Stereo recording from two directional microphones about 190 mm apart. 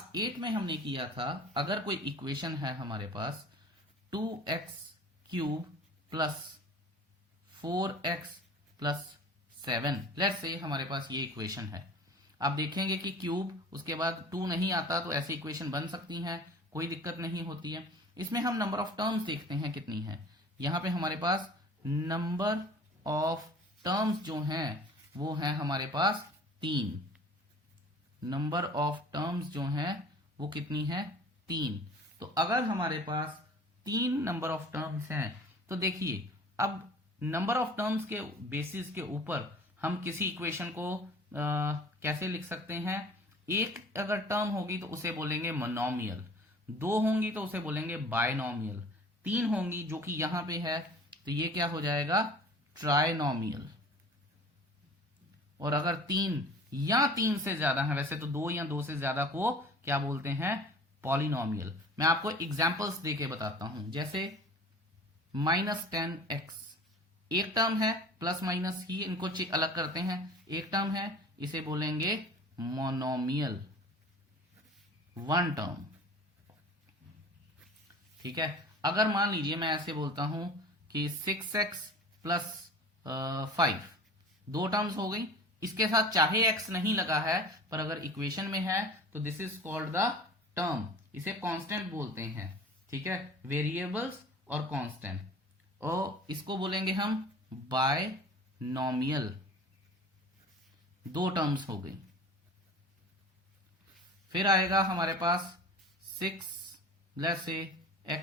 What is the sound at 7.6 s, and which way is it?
Speech, 20° right (ahead or behind).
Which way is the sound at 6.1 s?
20° right (ahead or behind).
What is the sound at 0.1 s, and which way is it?
Speech, 25° right (ahead or behind).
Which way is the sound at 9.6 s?
20° right (ahead or behind).